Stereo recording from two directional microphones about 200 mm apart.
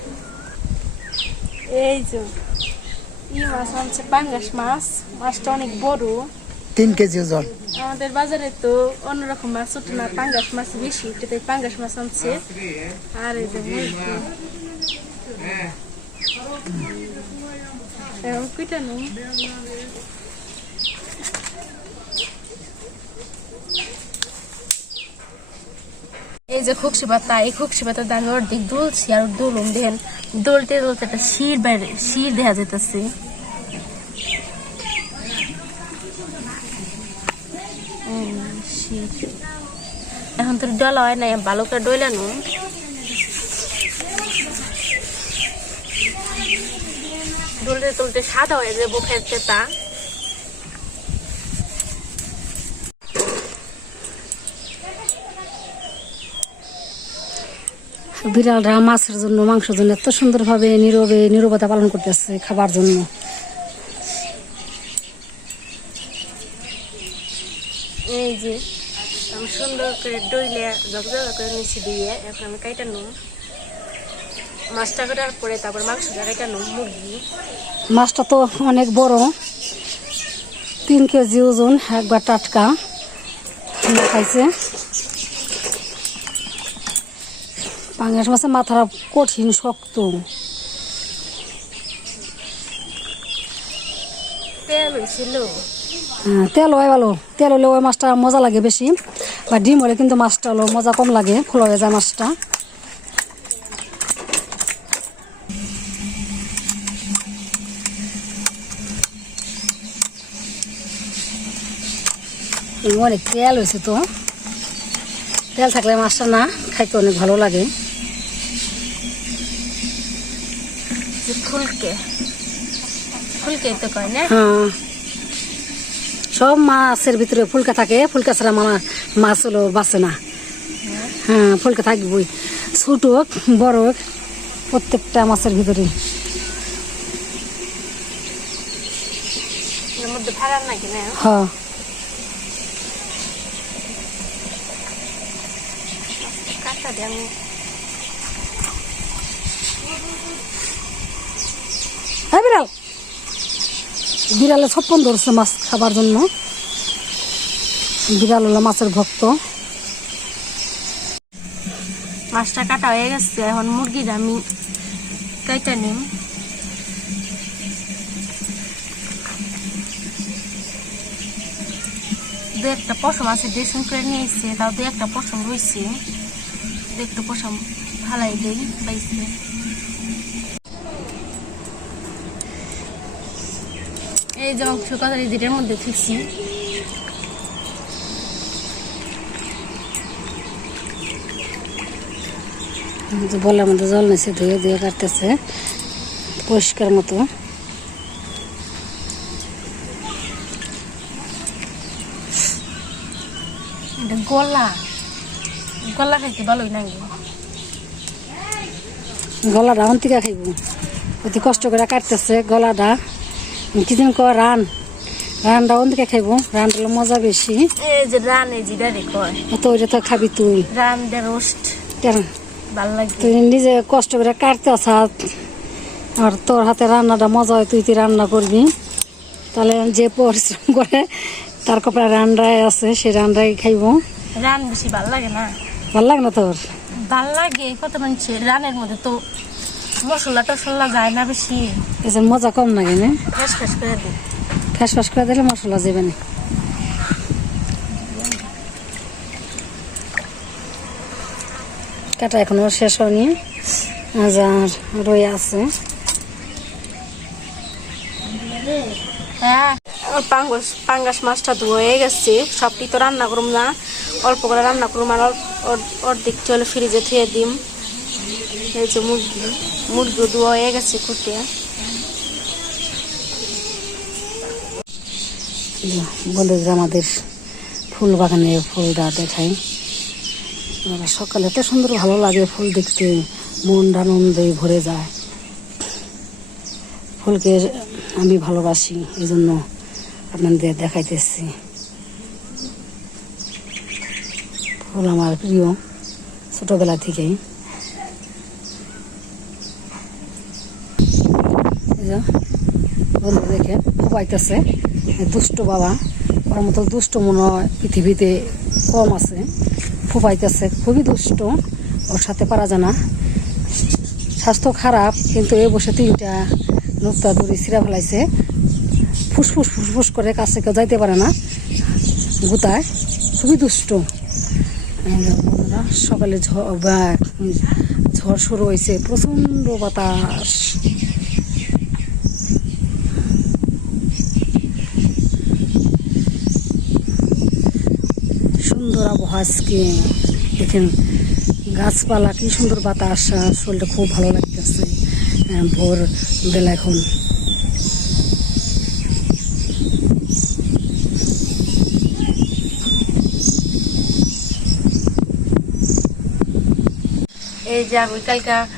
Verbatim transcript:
এই যে এই মাছ হচ্ছে পাঙ্গাস মাছ, মাছটা অনেক বড়, তিন কেজি ওজন। আমাদের বাজারে তো অন্যরকম মাছ ওঠে না, পাঙ্গাস মাছ বেশি উঠে, তাই পাঙ্গাস মাছ আনছে। আর এই যে এরকম পিটানো এই যে খুকসি পাতা, এই খুকসি পাতা দামি অর্ধেক দোলছি আর দোলুম দেখেন, দোলতে দোলতে একটা শির বাইরে শির দেখা যেতেছে। এখন তো ডলা হয় না, ভালো করে ডলানো। ডলতে তুলতে সাদা হয়ে যাবো ফেরতেটা। বিড়ালরা মাছের জন্য মাংসের জন্য এত সুন্দরভাবে নীরবে নীরবতা পালন করতেছে খাবার জন্য। এই যে আমি সুন্দর করে ডইলে জগজগা করে নিচে দিয়ে এখন আমি কাইটা নুম মাছটা কাটার পরে তারপর মাংসটা কাইটা নুম মুরগি। মাছটা তো অনেক বড়, তিন কেজি ওজন, একবার টাটকা খাইছে। পাঙ্গাস মাছের মাথাটা কঠিন শক্ত, তেল ছিল। হ্যাঁ তেল হয় ভালো, তেল হলে ওই মাছটা মজা লাগে বেশি, বা ডিম হলে কিন্তু মাছটা হলো মজা কম লাগে, খোলা হয়ে যায় মাছটা। অনেক তেল হয়েছে তো, তেল থাকলে মাছটা না খাইতে অনেক ভালো লাগে। ফুলকে ফুলকে তো কয় না? হ্যাঁ সব মাছের ভিতরে ফুলকা থাকে, ফুলকা ছাড়া মাছ হলো বাঁচে না। হ্যাঁ ফুলকা থাকবই, ছোট বড় প্রত্যেকটা মাছের ভিতরে। হ্যাঁ বিড়াল বিড়ালে ছপ্পন ধরছে মাছ খাবার জন্য। বিড়াল হলো মাছের ভক্ত। মাছটা কাটা হয়ে গেছে, এখন মুরগিটা আমি কাইটা নিম। দু একটা পশম আছে ড্রেসিং করে নিয়ে এসছে, তাও দু একটা পশম রয়েছে, দু একটা পশম ফালাই দেই বাইছে। এই যে মাংস কাটারি দিটার মধ্যে ফিক্সি, বলার মধ্যে জল নিচে ধুয়ে ধুয়ে কাটতেছে পরিষ্কার মতো। এটা গলা গলা খাইতে ভালোই লাগে গলাটা অন্তিকা খাইব অতি কষ্ট করে কাটতেছে গলাটা কিছুদিন কর রান রানটা অন্তিকা খাইব রানটা মজা বেশি এই যে রান এই যেটা দেখো তো ওইটা তো খাবি তুই রান দে রোস্ট কেন ভালো লাগে তুই নিজে কষ্ট করে কাটতে আসাত আর তোর হাতে রান্নাটা মজা হয় তুই তুই রান্না করবি তাহলে যে পরিশ্রম করে তার কপালে রান্নায় আছে সে রান্নাই খাইব রান বেশি ভালো লাগে না ভালো লাগে না তোর ভালো লাগে কত মানুষ রানের মধ্যে তো মশলা টসলা যায় না বেশি এই মজা কম লাগে না ফ্যাস ফ্যাস করে দিই ফ্যাস ফ্যাস করে দিলে মশলা যাবে না কাটা এখনো শেষ হয়নি হাজার রয়ে আছে হ্যাঁ পাঙ্গাস পাঙ্গাস মাছটা ধুয়ে গেছে সবটি তো রান্না করুম না অল্প করে রান্না করুম আর অর্ধেক চলে ফ্রিজে থুয়ে দিম এই যে মুরগি মুরগি ধুয়ে গেছে কুটিয়া বন্ধুদের আমাদের ফুল বাগানে ফুলটা দেখাই সকালে এত সুন্দর ভালো লাগে ফুল দেখতে মন আনন্দে ভরে যায় ফুলকে আমি ভালোবাসি এই জন্য আপনাদের দেখাইতেছি ফুল আমার প্রিয় ছোটবেলা থেকেই বন্ধু দেখে খোপাইতেছে দুষ্ট বাবা ওর মতো দুষ্ট মনে হয় পৃথিবীতে কম আছে খোপাইতেছে খুবই দুষ্ট ওর সাথে পারা যায় না স্বাস্থ্য খারাপ কিন্তু এ বসে তিনটা নুক্তা দড়ি ছিঁড়া ফেলাইছে ফুসফুস ফুসফুস করে কাছে কেউ যাইতে পারে না গুতায় খুবই দুষ্ট সকালে ঝড় শুরু হয়েছে প্রচন্ড বাতাস সুন্দর আবহাওয়া আজকে দেখেন গাছপালা কি সুন্দর বাতাস শরীরটা খুব ভালো লাগতেছে ভোর বেলা এখন এই যে আমি কালকা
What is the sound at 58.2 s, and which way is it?
Speech, centre (ahead or behind).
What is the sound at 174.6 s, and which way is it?
Speech, 5° right (ahead or behind).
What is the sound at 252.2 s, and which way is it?
Speech, centre (ahead or behind).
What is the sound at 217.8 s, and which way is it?
Speech, 15° right (ahead or behind).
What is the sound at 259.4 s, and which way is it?
Speech, 20° right (ahead or behind).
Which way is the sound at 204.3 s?
30° right (ahead or behind).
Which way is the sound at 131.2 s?
Centre (ahead or behind).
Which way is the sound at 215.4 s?
Centre (ahead or behind).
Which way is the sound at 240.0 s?
15° right (ahead or behind).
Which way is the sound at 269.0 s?
5° right (ahead or behind).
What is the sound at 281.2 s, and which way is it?
Speech, 5° left (ahead or behind).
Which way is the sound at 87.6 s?
Centre (ahead or behind).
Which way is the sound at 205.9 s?
20° right (ahead or behind).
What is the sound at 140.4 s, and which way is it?
Speech, 5° right (ahead or behind).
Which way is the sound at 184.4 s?
40° right (ahead or behind).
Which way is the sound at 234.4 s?
15° right (ahead or behind).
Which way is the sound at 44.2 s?
5° right (ahead or behind).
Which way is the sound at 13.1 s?
5° right (ahead or behind).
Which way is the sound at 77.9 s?
Centre (ahead or behind).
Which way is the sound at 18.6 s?
5° right (ahead or behind).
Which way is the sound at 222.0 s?
Centre (ahead or behind).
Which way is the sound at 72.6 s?
5° right (ahead or behind).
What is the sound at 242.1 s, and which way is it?
Speech, centre (ahead or behind).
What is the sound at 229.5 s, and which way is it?
Speech, centre (ahead or behind).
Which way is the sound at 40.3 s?
10° right (ahead or behind).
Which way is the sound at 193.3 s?
Centre (ahead or behind).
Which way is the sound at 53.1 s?
15° right (ahead or behind).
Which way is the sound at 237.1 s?
15° right (ahead or behind).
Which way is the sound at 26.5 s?
20° right (ahead or behind).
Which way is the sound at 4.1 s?
5° right (ahead or behind).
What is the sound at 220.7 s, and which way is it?
Speech, 10° right (ahead or behind).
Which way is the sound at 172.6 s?
5° right (ahead or behind).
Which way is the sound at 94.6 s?
5° right (ahead or behind).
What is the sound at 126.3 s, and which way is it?
Speech, centre (ahead or behind).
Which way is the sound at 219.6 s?
Centre (ahead or behind).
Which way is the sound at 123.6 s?
Centre (ahead or behind).